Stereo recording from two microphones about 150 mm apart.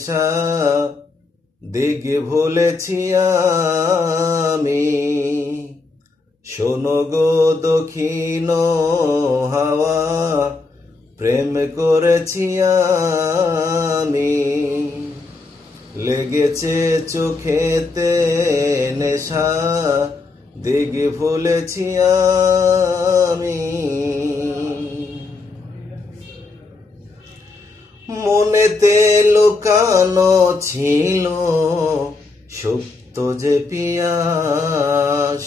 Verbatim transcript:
দিগে ভুলেছি আমি। শোনো গো দক্ষিণ হাওয়া, প্রেম করেছি আমি। লেগেছে চোখেতে নেশা, দিগে ভুলেছি আমি। মনেতে লুকানো ছিল সুপ্ত যে পিয়াস,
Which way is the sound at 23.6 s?
20° right (ahead or behind).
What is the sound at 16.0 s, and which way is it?
Mantra, 20° right (ahead or behind).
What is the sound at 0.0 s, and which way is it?
Mantra, 20° right (ahead or behind).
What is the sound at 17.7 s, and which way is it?
Music, 20° right (ahead or behind).